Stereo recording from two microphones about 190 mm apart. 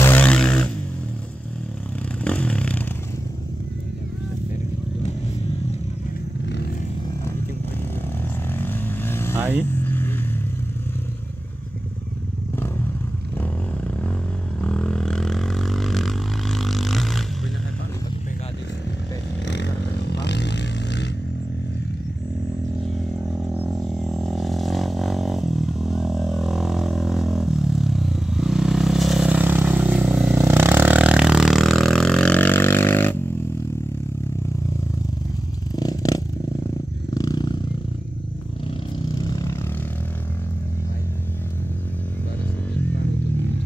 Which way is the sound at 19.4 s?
65° left (ahead or behind).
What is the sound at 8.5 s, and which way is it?
Vehicle, 10° left (ahead or behind).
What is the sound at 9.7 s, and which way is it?
Vehicle, 10° left (ahead or behind).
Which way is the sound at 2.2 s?
5° left (ahead or behind).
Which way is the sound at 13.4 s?
5° left (ahead or behind).